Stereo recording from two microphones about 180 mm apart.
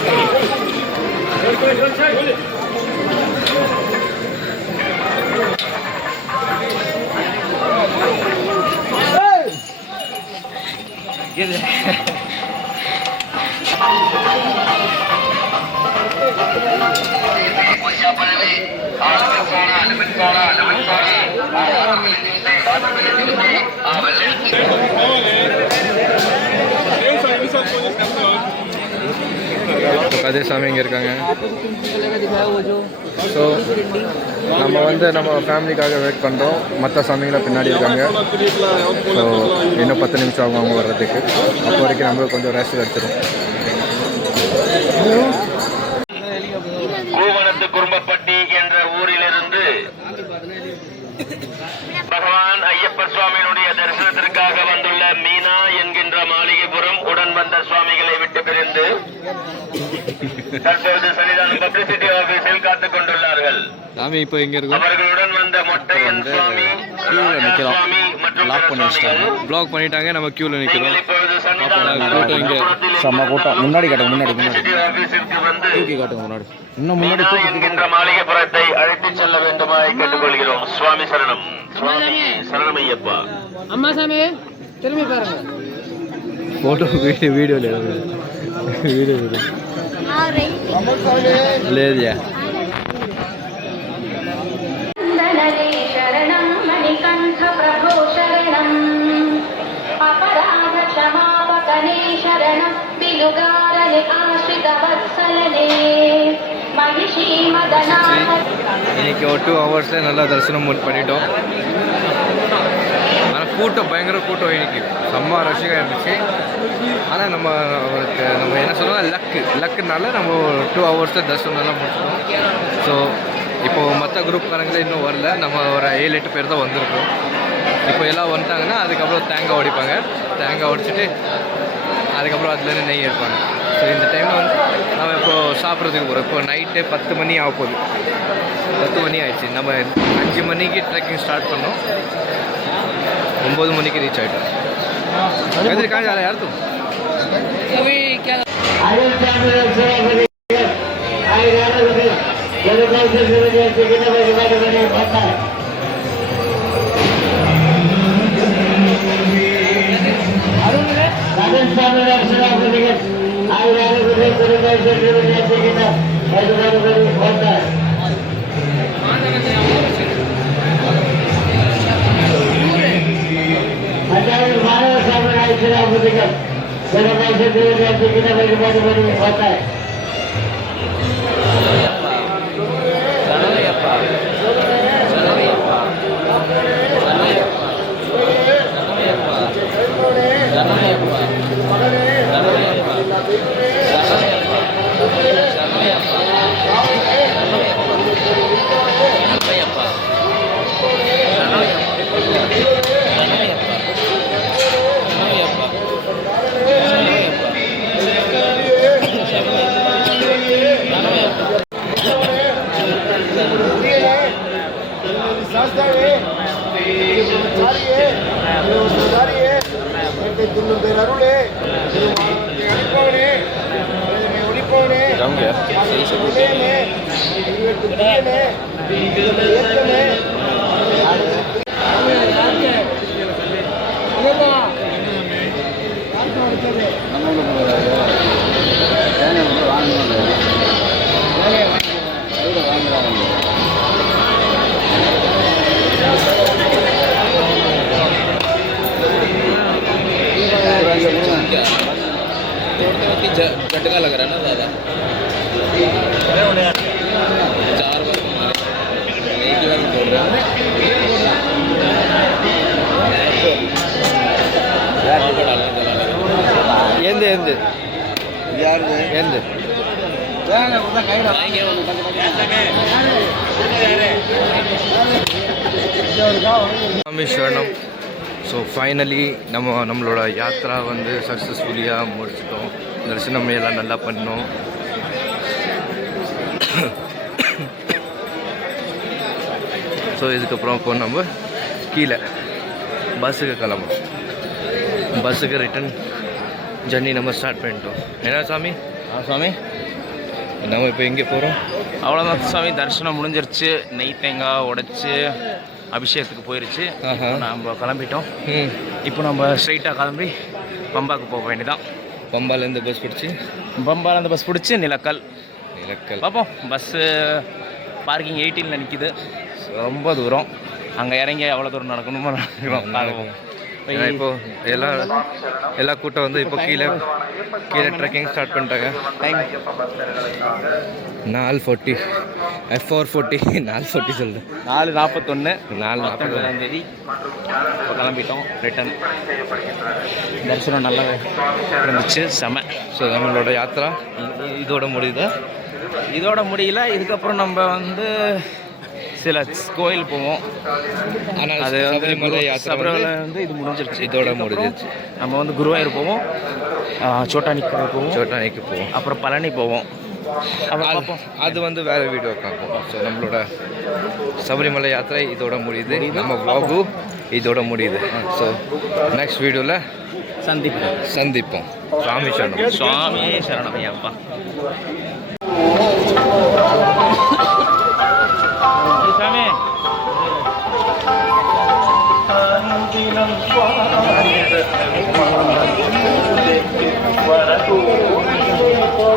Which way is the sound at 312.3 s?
80° right.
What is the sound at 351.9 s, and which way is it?
A man's voice, 55° right (ahead or behind).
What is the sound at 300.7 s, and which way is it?
A man's voice, 70° right (ahead or behind).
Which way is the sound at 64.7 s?
75° right (ahead or behind).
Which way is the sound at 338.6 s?
20° left (ahead or behind).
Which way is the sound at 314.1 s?
45° left (ahead or behind).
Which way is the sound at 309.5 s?
20° right (ahead or behind).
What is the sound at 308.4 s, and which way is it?
A man's voice, 85° right.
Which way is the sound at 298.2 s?
30° right (ahead or behind).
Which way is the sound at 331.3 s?
65° right (ahead or behind).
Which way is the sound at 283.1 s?
20° right (ahead or behind).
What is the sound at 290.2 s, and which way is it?
Speech, 15° right (ahead or behind).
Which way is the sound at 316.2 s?
10° left (ahead or behind).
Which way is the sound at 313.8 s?
30° left (ahead or behind).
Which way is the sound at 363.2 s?
25° right (ahead or behind).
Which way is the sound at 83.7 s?
25° left (ahead or behind).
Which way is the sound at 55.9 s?
55° right (ahead or behind).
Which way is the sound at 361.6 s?
25° right (ahead or behind).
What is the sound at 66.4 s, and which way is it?
Speech, 75° right (ahead or behind).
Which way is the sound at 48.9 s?
55° right (ahead or behind).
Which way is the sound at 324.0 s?
10° right (ahead or behind).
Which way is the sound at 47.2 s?
35° right (ahead or behind).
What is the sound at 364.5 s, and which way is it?
A man's voice, 20° right (ahead or behind).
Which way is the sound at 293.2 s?
10° right (ahead or behind).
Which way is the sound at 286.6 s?
50° right (ahead or behind).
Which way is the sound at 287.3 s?
35° right (ahead or behind).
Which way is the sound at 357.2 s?
Centre (ahead or behind).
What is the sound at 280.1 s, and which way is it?
Speech, 10° right (ahead or behind).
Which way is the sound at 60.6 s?
45° right (ahead or behind).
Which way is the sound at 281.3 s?
25° right (ahead or behind).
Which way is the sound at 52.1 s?
50° right (ahead or behind).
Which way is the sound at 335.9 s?
30° left (ahead or behind).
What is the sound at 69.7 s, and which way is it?
Speech, 10° right (ahead or behind).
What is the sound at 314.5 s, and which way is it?
A man's voice, 15° left (ahead or behind).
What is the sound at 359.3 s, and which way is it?
Speech, 10° right (ahead or behind).